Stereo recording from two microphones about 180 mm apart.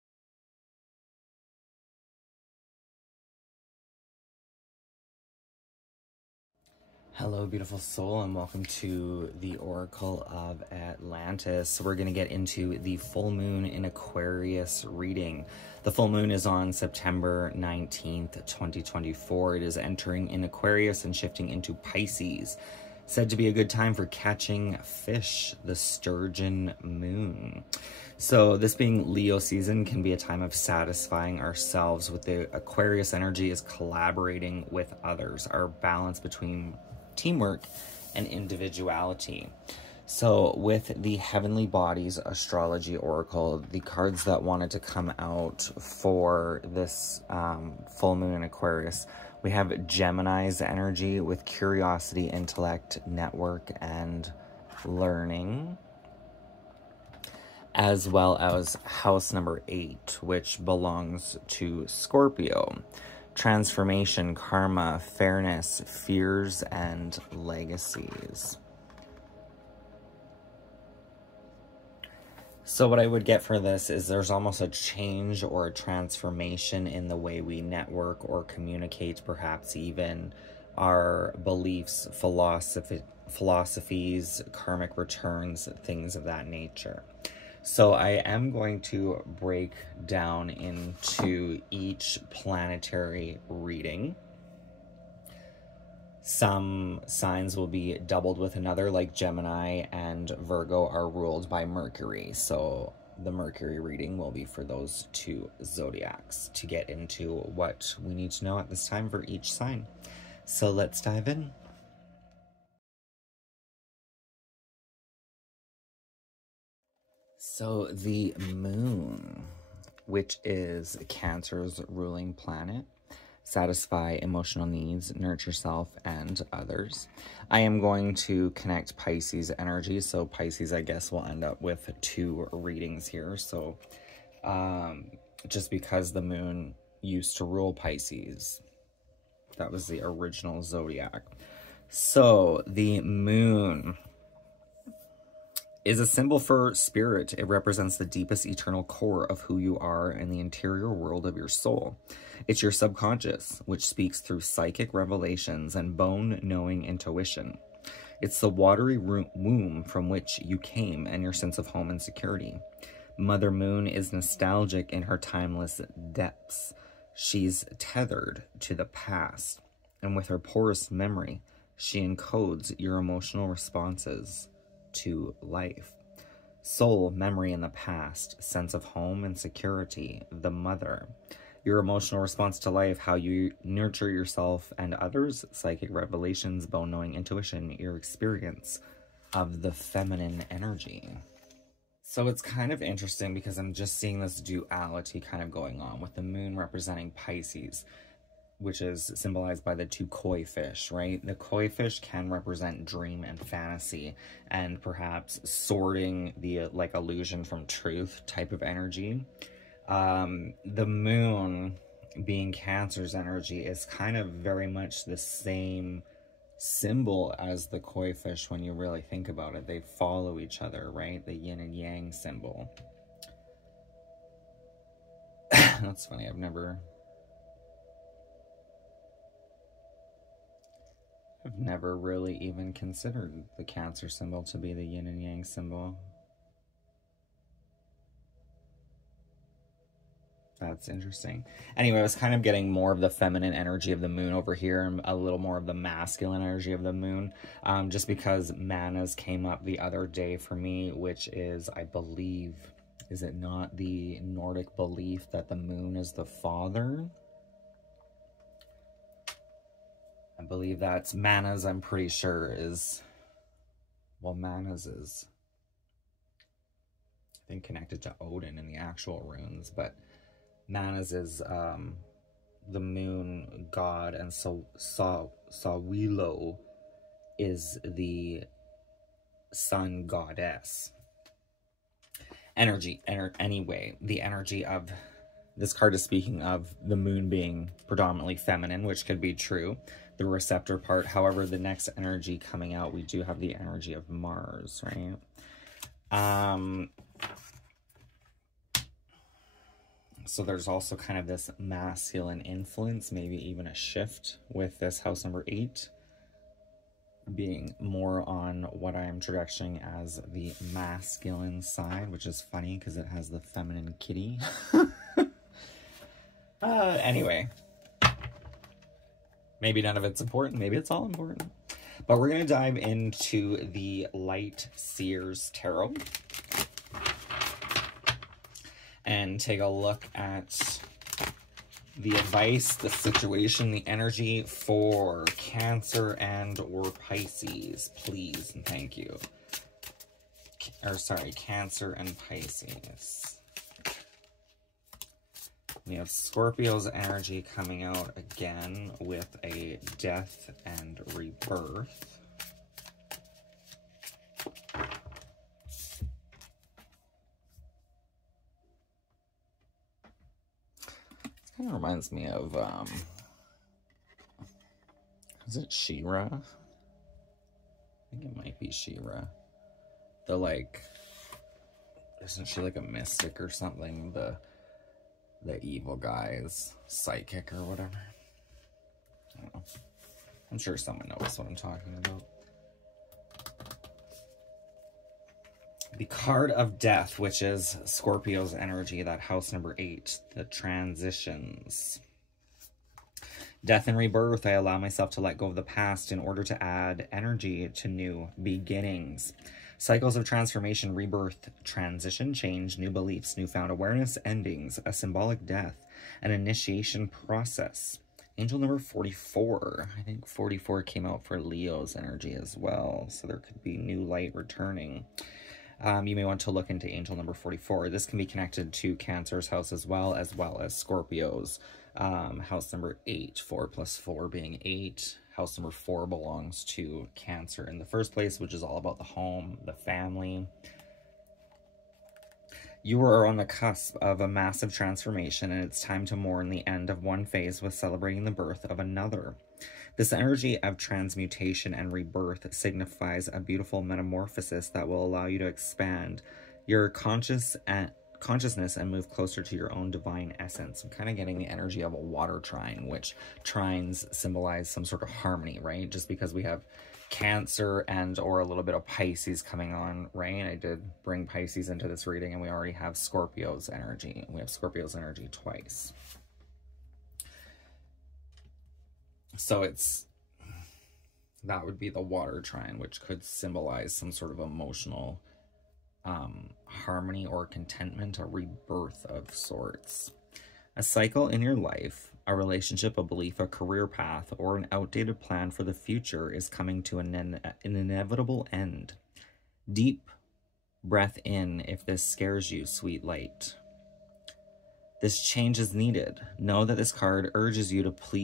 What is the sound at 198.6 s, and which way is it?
Speech, 45° left (ahead or behind).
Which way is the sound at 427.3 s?
50° left (ahead or behind).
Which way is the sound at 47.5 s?
15° left (ahead or behind).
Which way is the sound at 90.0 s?
45° left (ahead or behind).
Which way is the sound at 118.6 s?
20° left (ahead or behind).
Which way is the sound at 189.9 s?
40° left (ahead or behind).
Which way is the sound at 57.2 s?
25° left (ahead or behind).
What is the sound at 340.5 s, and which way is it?
Speech, 50° left (ahead or behind).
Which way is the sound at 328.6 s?
45° left (ahead or behind).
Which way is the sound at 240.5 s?
50° left (ahead or behind).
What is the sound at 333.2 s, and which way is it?
Speech, 55° left (ahead or behind).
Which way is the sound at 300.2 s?
45° left (ahead or behind).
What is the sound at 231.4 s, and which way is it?
Speech, 45° left (ahead or behind).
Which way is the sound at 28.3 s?
55° left (ahead or behind).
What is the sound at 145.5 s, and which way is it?
Speech, 45° left (ahead or behind).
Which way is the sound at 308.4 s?
35° left (ahead or behind).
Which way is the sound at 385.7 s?
45° left (ahead or behind).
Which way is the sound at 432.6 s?
50° left (ahead or behind).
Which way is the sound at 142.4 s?
45° left (ahead or behind).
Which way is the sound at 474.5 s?
45° left (ahead or behind).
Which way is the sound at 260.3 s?
50° left (ahead or behind).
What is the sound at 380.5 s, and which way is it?
Speech, 45° left (ahead or behind).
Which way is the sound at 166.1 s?
45° left (ahead or behind).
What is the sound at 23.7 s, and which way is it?
Speech, 50° left (ahead or behind).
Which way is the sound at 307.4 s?
45° left (ahead or behind).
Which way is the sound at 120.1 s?
15° left (ahead or behind).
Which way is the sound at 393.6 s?
50° left (ahead or behind).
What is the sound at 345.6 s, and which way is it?
Speech, 50° left (ahead or behind).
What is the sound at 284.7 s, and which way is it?
Music, 45° left (ahead or behind).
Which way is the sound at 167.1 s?
50° left (ahead or behind).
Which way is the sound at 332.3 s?
45° left (ahead or behind).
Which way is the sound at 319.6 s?
45° left (ahead or behind).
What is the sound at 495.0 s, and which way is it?
Speech, 45° left (ahead or behind).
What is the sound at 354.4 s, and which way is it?
Thunk, 50° left (ahead or behind).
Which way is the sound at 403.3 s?
50° left (ahead or behind).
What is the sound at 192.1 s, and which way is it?
Speech, 45° left (ahead or behind).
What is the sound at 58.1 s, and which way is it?
Speech, 25° left (ahead or behind).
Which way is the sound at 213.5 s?
45° left (ahead or behind).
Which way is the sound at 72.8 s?
25° left (ahead or behind).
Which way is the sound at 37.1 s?
35° left (ahead or behind).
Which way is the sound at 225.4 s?
45° left (ahead or behind).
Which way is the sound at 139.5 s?
40° left (ahead or behind).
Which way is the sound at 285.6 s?
40° left (ahead or behind).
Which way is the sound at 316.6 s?
45° left (ahead or behind).